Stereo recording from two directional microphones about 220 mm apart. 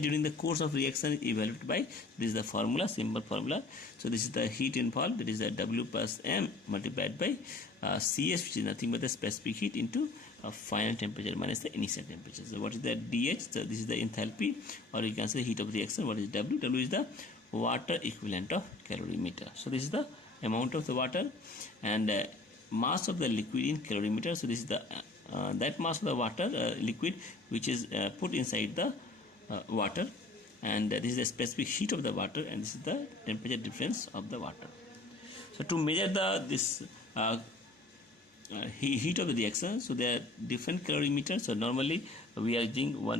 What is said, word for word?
during the course of reaction is evaluated by, this is the formula, simple formula. So this is the heat involved, that is the W plus M multiplied by uh, C S, which is nothing but the specific heat into uh, final temperature minus the initial temperature. So what is the D H? So this is the enthalpy, or you can say heat of reaction. What is W? W is the water equivalent of calorimeter. So this is the amount of the water, and uh, mass of the liquid in calorimeter. So this is the uh, uh, that mass of the water uh, liquid which is uh, put inside the uh, water, and uh, this is the specific heat of the water, and this is the temperature difference of the water. So to measure the this uh, uh, heat of the reaction, so there are different calorimeters. So normally we are using one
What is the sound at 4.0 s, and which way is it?
Speech, 40° left (ahead or behind).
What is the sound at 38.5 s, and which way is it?
Speech, 35° left (ahead or behind).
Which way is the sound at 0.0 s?
45° left (ahead or behind).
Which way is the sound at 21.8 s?
35° left (ahead or behind).